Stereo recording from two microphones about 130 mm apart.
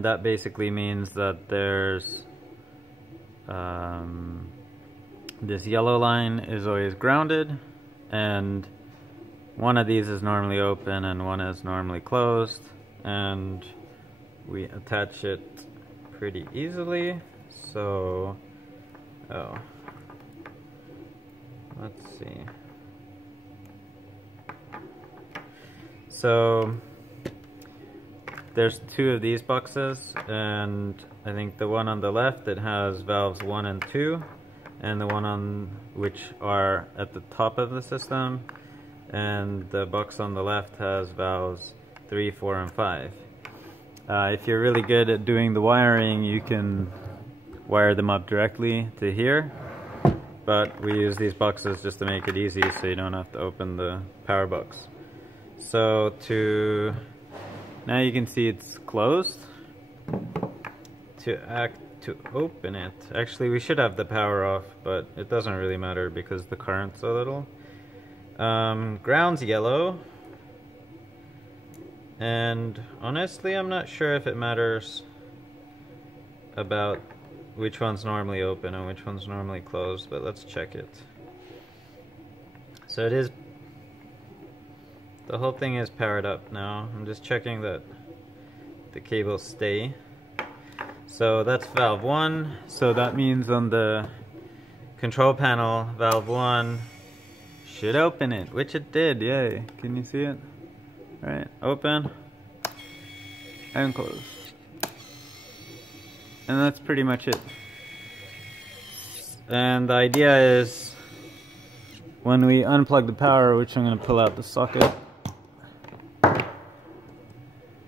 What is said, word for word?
That basically means that there's um, this yellow line is always grounded, and one of these is normally open and one is normally closed, and we attach it pretty easily. So, oh, let's see. So there's two of these boxes, and I think the one on the left, it has valves one and two, and the one on which are at the top of the system, and the box on the left has valves three, four, and five. Uh, if you're really good at doing the wiring, you can wire them up directly to here, but we use these boxes just to make it easy so you don't have to open the power box. So to now you can see it's closed. To act to open it, actually we should have the power off, but it doesn't really matter because the current's so little. Um, ground's yellow, and honestly I'm not sure if it matters about which one's normally open and which one's normally closed, but let's check it. So it is, the whole thing is powered up now. I'm just checking that the cables stay. So that's valve one, so that means on the control panel, valve one should open it, which it did, yay. Can you see it? Alright, open and close. And that's pretty much it. And the idea is when we unplug the power, which I'm going to pull out the socket,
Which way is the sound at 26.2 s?
15° right (ahead or behind).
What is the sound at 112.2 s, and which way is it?
Speech, 25° right (ahead or behind).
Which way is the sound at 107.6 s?
Centre (ahead or behind).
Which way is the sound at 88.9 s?
5° right (ahead or behind).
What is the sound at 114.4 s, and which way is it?
Speech, 35° right (ahead or behind).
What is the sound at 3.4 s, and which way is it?
Speech, 10° right (ahead or behind).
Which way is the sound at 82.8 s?
Centre (ahead or behind).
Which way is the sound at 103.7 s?
10° right (ahead or behind).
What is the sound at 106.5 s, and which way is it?
Speech, 10° right (ahead or behind).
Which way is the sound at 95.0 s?
Centre (ahead or behind).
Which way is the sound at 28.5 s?
15° right (ahead or behind).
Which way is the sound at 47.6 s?
15° right (ahead or behind).